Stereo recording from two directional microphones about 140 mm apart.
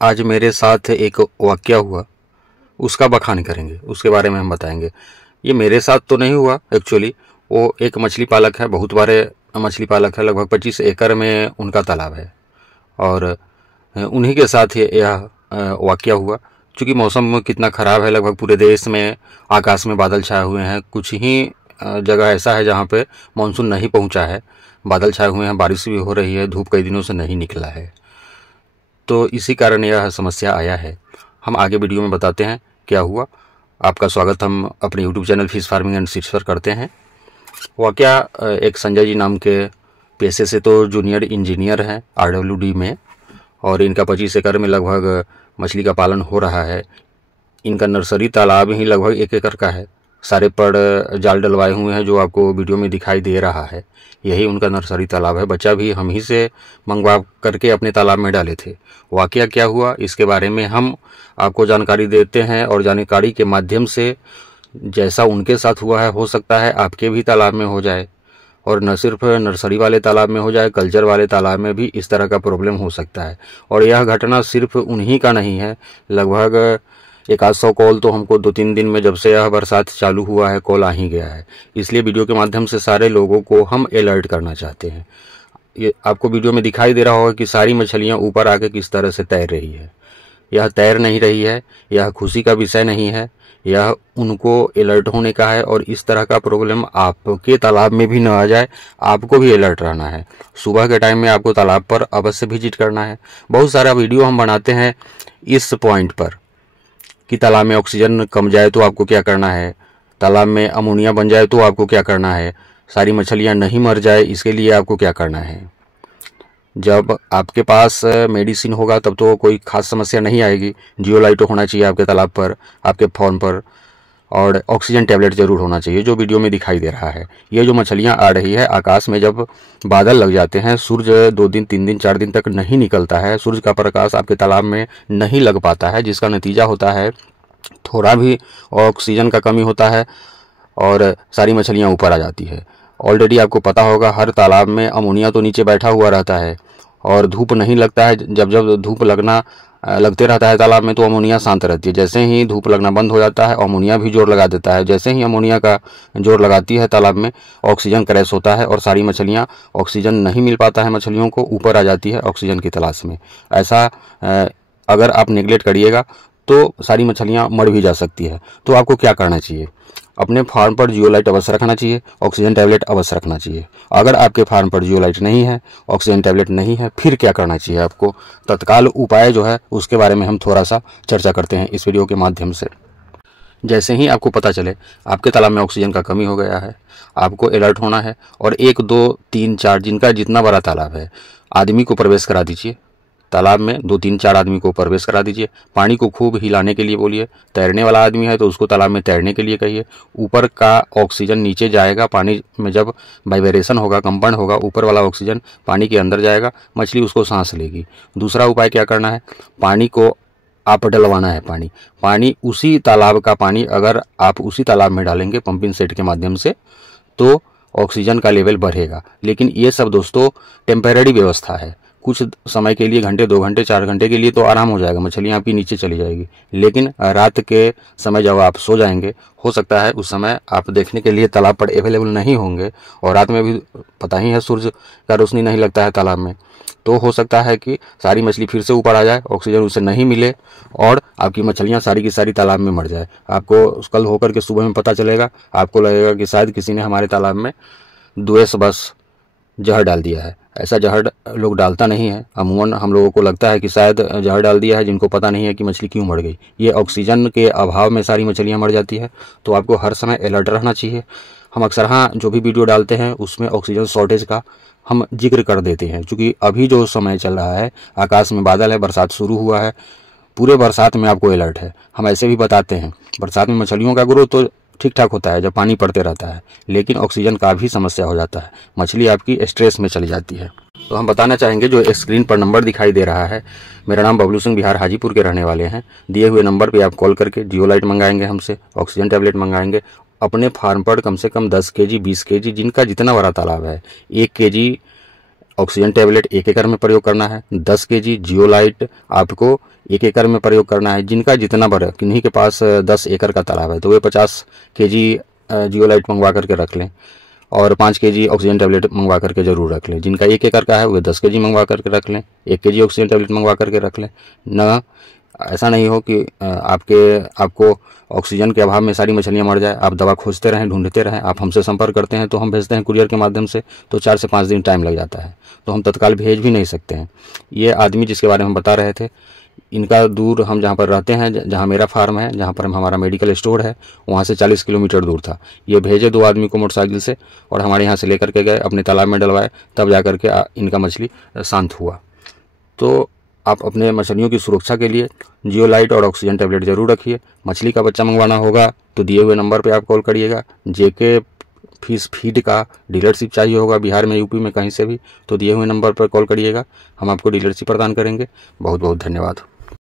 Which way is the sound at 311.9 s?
35° left (ahead or behind).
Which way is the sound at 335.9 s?
30° left (ahead or behind).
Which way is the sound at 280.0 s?
Centre (ahead or behind).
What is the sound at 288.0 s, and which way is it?
Speech, 20° left (ahead or behind).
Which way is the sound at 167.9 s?
15° left (ahead or behind).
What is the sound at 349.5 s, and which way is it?
Speech, 25° left (ahead or behind).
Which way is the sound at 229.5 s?
5° right (ahead or behind).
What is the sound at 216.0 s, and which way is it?
Speech, 10° left (ahead or behind).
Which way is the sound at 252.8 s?
10° left (ahead or behind).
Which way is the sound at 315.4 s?
20° left (ahead or behind).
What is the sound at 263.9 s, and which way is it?
Speech, 20° left (ahead or behind).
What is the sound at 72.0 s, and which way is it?
Speech, 10° left (ahead or behind).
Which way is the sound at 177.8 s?
5° left (ahead or behind).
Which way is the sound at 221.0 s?
10° left (ahead or behind).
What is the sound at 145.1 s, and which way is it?
A man's voice, 5° left (ahead or behind).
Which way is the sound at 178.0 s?
5° right (ahead or behind).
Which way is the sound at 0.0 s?
Centre (ahead or behind).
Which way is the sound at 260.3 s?
15° left (ahead or behind).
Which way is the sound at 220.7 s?
25° left (ahead or behind).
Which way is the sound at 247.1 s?
5° right (ahead or behind).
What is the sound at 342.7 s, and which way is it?
Speech, 15° left (ahead or behind).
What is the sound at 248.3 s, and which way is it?
Speech, 5° left (ahead or behind).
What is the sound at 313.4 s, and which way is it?
Speech, 30° left (ahead or behind).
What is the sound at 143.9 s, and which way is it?
A man's voice, 5° left (ahead or behind).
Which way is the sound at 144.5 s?
15° left (ahead or behind).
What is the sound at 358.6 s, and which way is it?
Speech, 5° left (ahead or behind).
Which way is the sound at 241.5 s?
15° left (ahead or behind).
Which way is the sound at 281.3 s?
15° left (ahead or behind).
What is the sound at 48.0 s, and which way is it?
A man's voice, 5° left (ahead or behind).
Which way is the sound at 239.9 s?
Centre (ahead or behind).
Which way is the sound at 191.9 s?
5° left (ahead or behind).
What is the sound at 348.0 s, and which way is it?
Speech, 60° left (ahead or behind).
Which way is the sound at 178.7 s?
15° left (ahead or behind).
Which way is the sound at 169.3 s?
10° left (ahead or behind).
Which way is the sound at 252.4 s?
20° left (ahead or behind).